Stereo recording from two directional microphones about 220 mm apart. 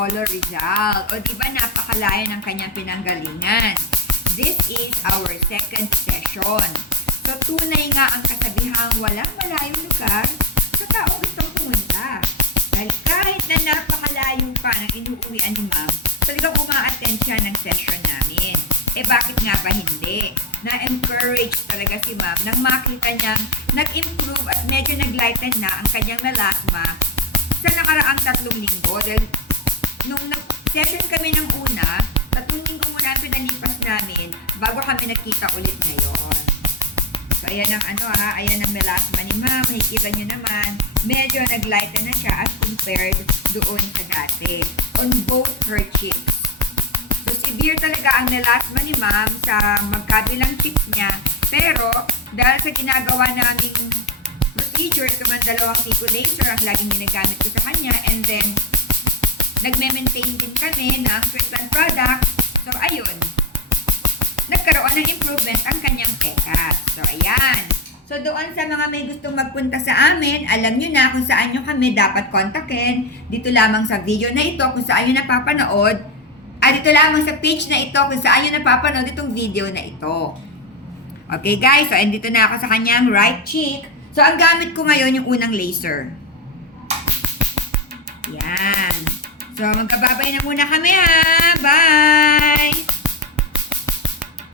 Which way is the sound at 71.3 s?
50° left (ahead or behind).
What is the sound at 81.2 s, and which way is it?
A woman's voice, 45° left (ahead or behind).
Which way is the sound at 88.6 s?
40° left (ahead or behind).